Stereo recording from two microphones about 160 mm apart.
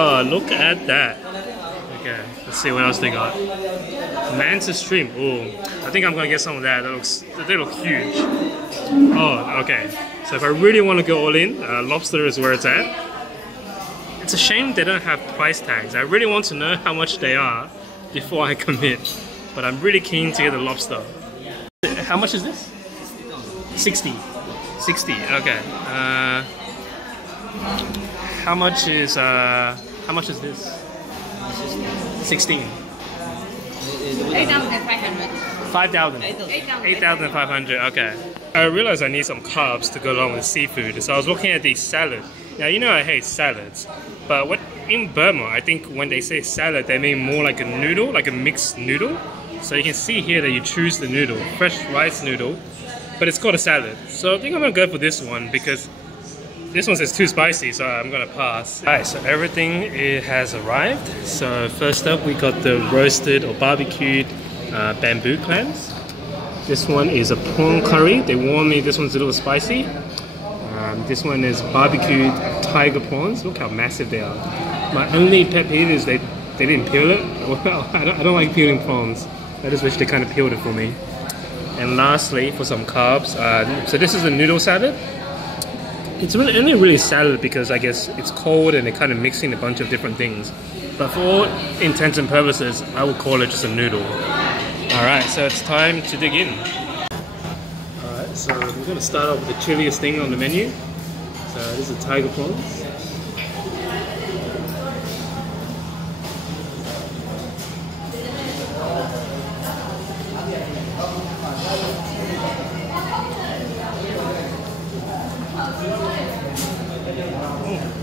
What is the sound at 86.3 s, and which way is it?
Speech, 30° right (ahead or behind).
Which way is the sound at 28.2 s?
20° right (ahead or behind).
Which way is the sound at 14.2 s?
Centre (ahead or behind).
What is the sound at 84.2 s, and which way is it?
Speech, 10° right (ahead or behind).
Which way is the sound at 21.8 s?
15° right (ahead or behind).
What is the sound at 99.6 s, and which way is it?
Speech, centre (ahead or behind).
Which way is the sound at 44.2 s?
5° left (ahead or behind).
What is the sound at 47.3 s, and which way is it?
A man's voice, centre (ahead or behind).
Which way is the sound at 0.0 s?
Centre (ahead or behind).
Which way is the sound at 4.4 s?
5° left (ahead or behind).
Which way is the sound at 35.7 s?
20° right (ahead or behind).